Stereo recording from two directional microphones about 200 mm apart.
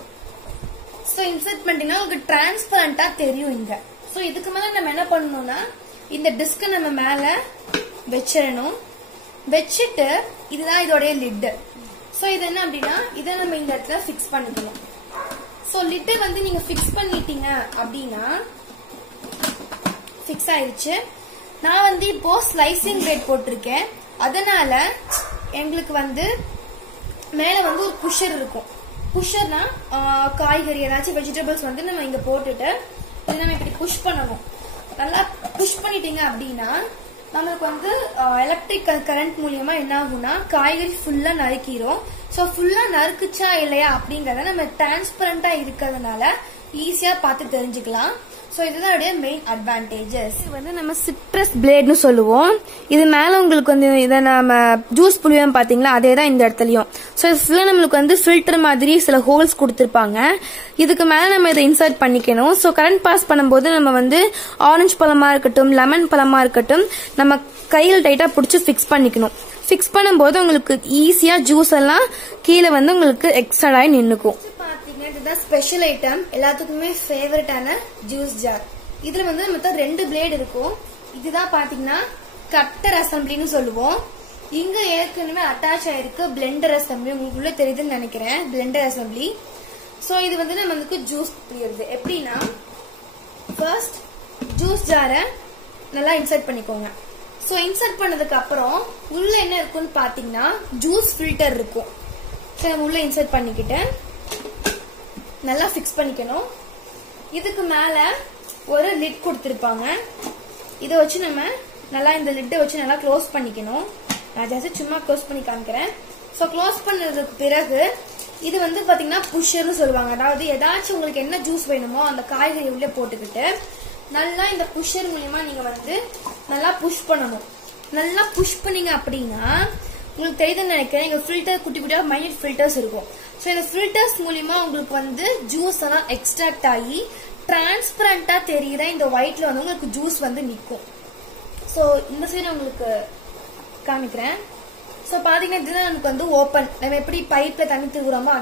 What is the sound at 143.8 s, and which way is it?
A woman's voice, 35° left (ahead or behind).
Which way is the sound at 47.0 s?
40° left (ahead or behind).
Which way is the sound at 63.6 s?
5° left (ahead or behind).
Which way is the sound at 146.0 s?
35° left (ahead or behind).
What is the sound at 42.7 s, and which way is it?
A woman's voice, 45° left (ahead or behind).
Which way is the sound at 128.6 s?
45° left (ahead or behind).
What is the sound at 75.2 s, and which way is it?
A woman's voice, 45° left (ahead or behind).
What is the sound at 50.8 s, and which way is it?
A woman's voice, centre (ahead or behind).